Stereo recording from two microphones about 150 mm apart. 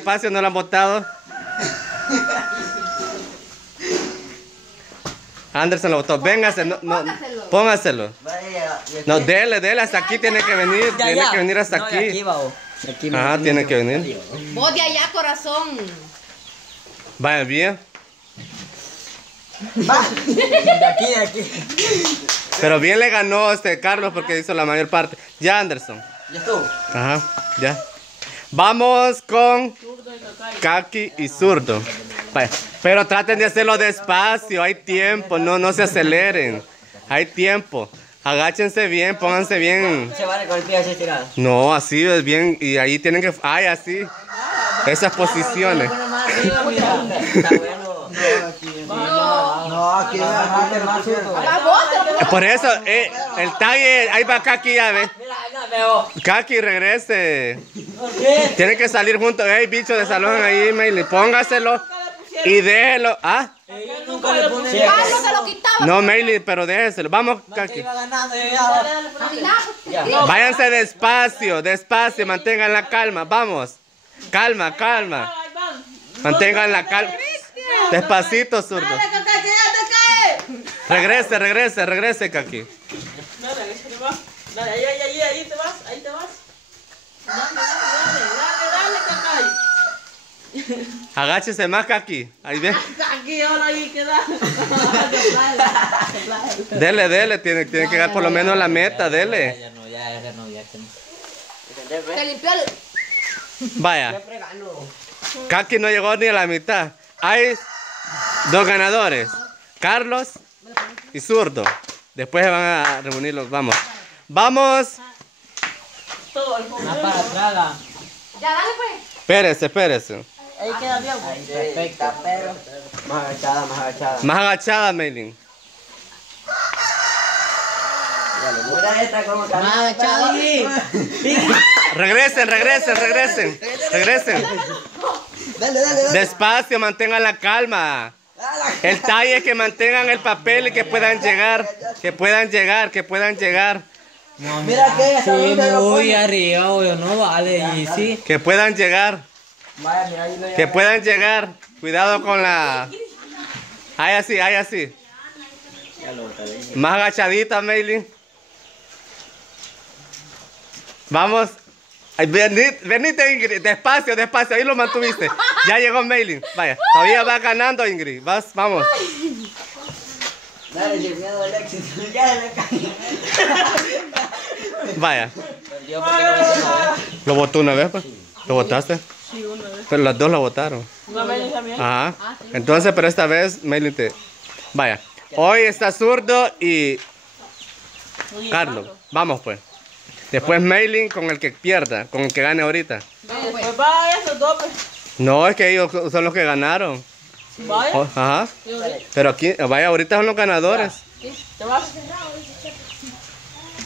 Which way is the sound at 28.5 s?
Centre (ahead or behind).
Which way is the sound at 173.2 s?
Centre (ahead or behind).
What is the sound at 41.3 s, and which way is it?
A man's voice, centre (ahead or behind).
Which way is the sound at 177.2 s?
Centre (ahead or behind).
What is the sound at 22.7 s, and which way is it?
A man's voice, centre (ahead or behind).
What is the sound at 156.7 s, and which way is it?
Speech, centre (ahead or behind).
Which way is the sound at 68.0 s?
20° right (ahead or behind).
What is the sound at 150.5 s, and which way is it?
Speech, centre (ahead or behind).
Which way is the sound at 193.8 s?
20° right (ahead or behind).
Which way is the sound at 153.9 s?
Centre (ahead or behind).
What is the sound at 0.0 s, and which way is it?
Speech, centre (ahead or behind).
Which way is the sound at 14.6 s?
55° left (ahead or behind).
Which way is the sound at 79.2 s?
65° right (ahead or behind).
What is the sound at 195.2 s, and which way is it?
Speech, 5° left (ahead or behind).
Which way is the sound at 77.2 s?
70° left (ahead or behind).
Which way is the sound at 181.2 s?
5° right (ahead or behind).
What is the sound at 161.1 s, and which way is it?
A man's voice, centre (ahead or behind).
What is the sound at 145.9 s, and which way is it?
Speech, 60° right (ahead or behind).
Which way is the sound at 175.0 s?
Centre (ahead or behind).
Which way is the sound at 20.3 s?
20° left (ahead or behind).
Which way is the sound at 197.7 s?
20° right (ahead or behind).